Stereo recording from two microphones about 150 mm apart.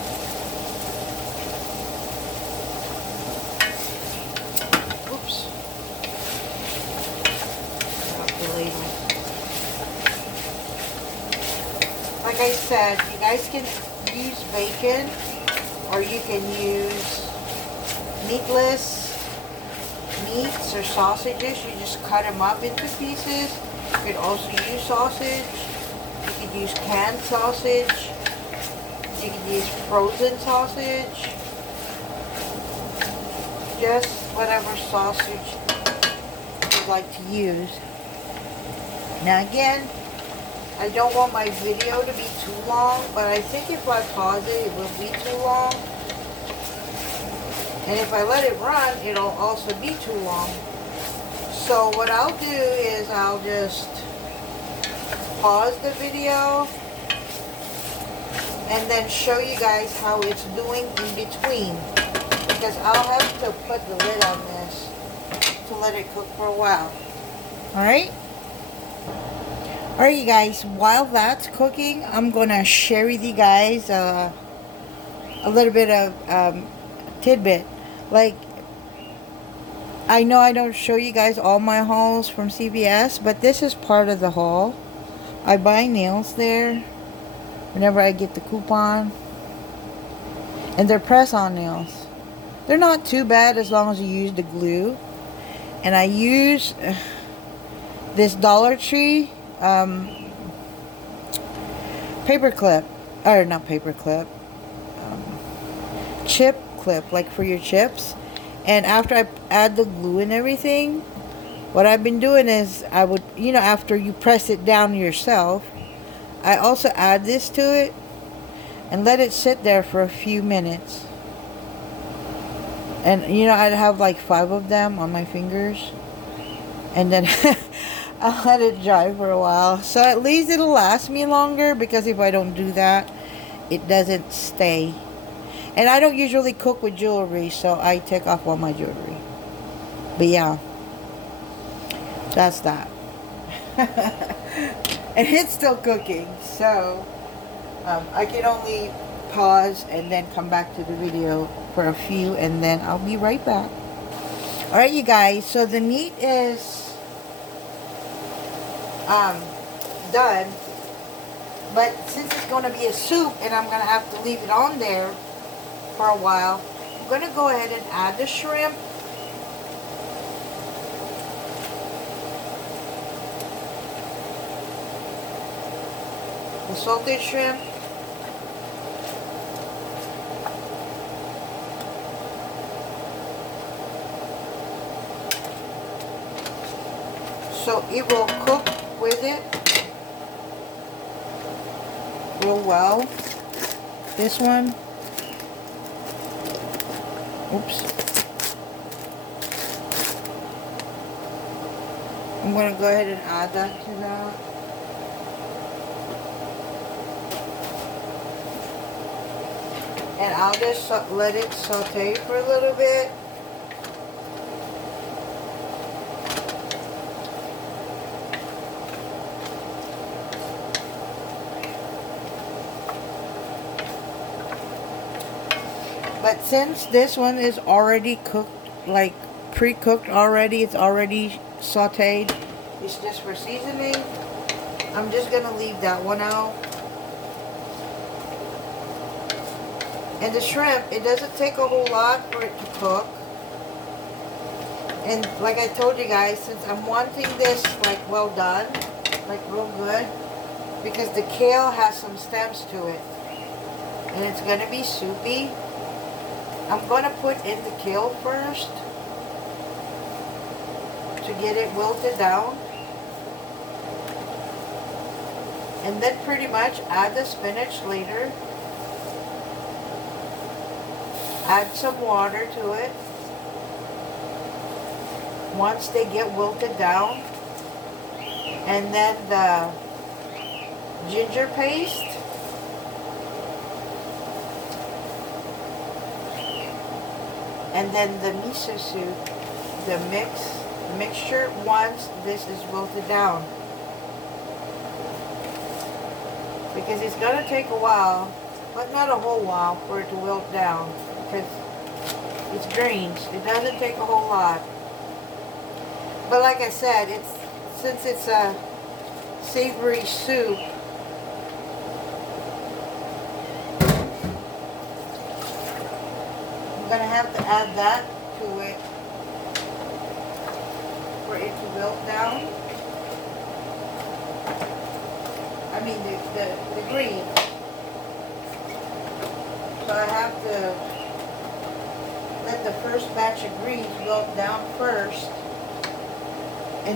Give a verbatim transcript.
Oops. Like I said, you guys can use bacon or you can use meatless meats or sausages. You just cut them up into pieces. You could also use sausage. You could use canned sausage. You could use frozen sausage. Just whatever sausage you'd like to use. Now again, I don't want my video to be too long, but I think if I pause it, it will be too long. And if I let it run, it'll also be too long. So what I'll do is I'll just pause the video and then show you guys how it's doing in between. Because I'll have to put the lid on this to let it cook for a while. Alright? Alright you guys, while that's cooking, I'm going to share with you guys uh, a little bit of um, tidbit. Like, I know I don't show you guys all my hauls from C V S, but this is part of the haul. I buy nails there whenever I get the coupon. And they're press-on nails. They're not too bad as long as you use the glue. And I use uh, this Dollar Tree Um, paper clip, or not paper clip, um, chip clip, like for your chips. And after I add the glue and everything, what I've been doing is I would, you know, after you press it down yourself, I also add this to it and let it sit there for a few minutes. And you know, I'd have like five of them on my fingers, and then I'll let it dry for a while. So at least it'll last me longer, because if I don't do that, it doesn't stay. And I don't usually cook with jewelry, so I take off all my jewelry. But yeah, that's that. And it's still cooking, so um, I can only pause and then come back to the video for a few, and then I'll be right back. Alright you guys, so the meat is Um, done, but since it's going to be a soup and I'm going to have to leave it on there for a while, I'm going to go ahead and add the shrimp The salted shrimp. So it will cook with it real well. This one. Oops. I'm going to go ahead and add that to that. And I'll just let it saute for a little bit. But since this one is already cooked, like pre-cooked already, it's already sauteed, it's just for seasoning, I'm just going to leave that one out. And the shrimp, it doesn't take a whole lot for it to cook. And like I told you guys, since I'm wanting this like well done, like real good, because the kale has some stems to it, and it's going to be soupy, I'm going to put in the kale first to get it wilted down. And then pretty much add the spinach later. Add some water to it. Once they get wilted down. And then the ginger paste. And then the miso soup, the mix, the mixture once this is wilted down. Because it's going to take a while, but not a whole while, for it to wilt down. Because it's greens. It doesn't take a whole lot. But like I said, it's since it's a savory soup, I'm going to have to add that to it for it to wilt down. I mean the, the, the green. So I have to let the first batch of greens wilt down first.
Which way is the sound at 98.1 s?
40° left (ahead or behind).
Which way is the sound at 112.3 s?
50° left (ahead or behind).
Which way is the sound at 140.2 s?
40° left (ahead or behind).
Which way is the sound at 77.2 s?
50° left (ahead or behind).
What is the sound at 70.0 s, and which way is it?
Speech, 40° left (ahead or behind).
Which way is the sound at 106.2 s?
35° left (ahead or behind).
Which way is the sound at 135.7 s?
50° left (ahead or behind).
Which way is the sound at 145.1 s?
75° left (ahead or behind).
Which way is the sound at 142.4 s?
55° left (ahead or behind).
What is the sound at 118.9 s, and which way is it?
A woman's voice, 45° left (ahead or behind).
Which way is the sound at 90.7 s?
30° left (ahead or behind).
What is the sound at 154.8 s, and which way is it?
Speech, 40° left (ahead or behind).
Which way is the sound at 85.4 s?
50° left (ahead or behind).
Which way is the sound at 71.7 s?
75° left (ahead or behind).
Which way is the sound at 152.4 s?
35° left (ahead or behind).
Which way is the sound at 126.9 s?
40° left (ahead or behind).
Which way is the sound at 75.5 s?
70° left (ahead or behind).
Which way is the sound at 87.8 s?
30° left (ahead or behind).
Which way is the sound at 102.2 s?
45° left (ahead or behind).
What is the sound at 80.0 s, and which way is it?
Speech, 50° left (ahead or behind).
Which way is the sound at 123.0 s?
45° left (ahead or behind).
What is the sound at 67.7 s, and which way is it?
Speech, 40° left (ahead or behind).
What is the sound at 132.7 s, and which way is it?
Speech, 60° left (ahead or behind).